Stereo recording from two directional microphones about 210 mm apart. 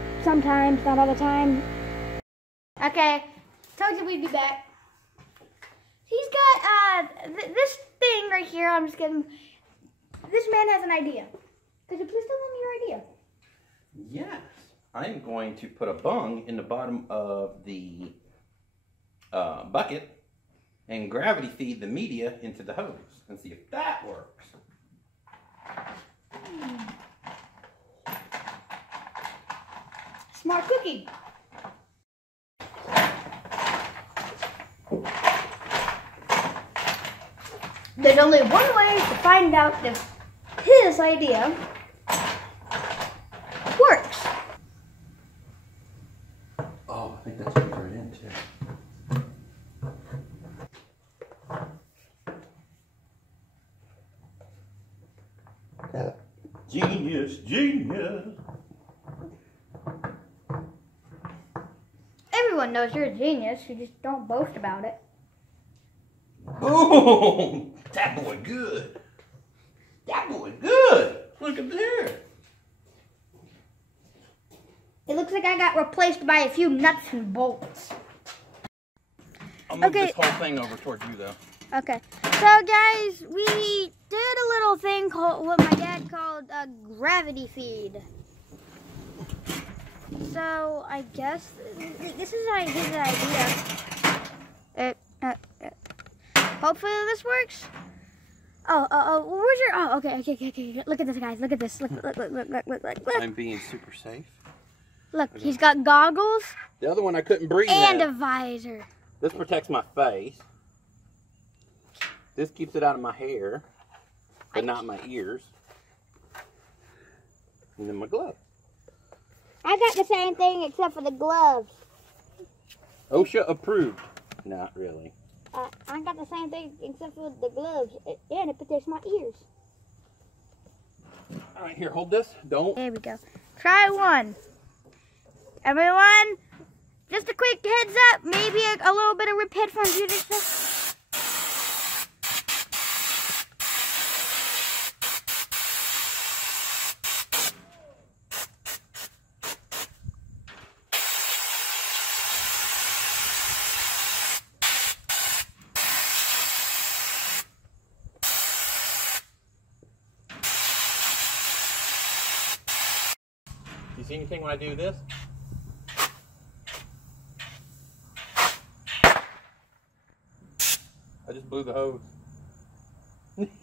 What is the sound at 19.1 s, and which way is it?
Speech, 5° right (ahead or behind).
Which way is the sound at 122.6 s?
5° left (ahead or behind).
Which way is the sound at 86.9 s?
10° right (ahead or behind).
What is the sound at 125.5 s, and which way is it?
Speech, centre (ahead or behind).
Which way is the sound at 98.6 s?
15° right (ahead or behind).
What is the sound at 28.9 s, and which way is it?
Clip-clop, 15° left (ahead or behind).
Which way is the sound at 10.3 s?
50° left (ahead or behind).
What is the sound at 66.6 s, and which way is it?
Speech, 10° left (ahead or behind).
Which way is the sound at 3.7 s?
15° right (ahead or behind).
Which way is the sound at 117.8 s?
5° left (ahead or behind).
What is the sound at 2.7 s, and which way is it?
A child's voice, 5° left (ahead or behind).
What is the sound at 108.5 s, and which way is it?
Speech, centre (ahead or behind).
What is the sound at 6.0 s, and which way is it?
A child's voice, 20° right (ahead or behind).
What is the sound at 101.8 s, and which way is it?
Speech, 5° left (ahead or behind).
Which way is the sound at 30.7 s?
30° left (ahead or behind).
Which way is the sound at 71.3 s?
Centre (ahead or behind).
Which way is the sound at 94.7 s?
5° right (ahead or behind).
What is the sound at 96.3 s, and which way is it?
Speech, 5° left (ahead or behind).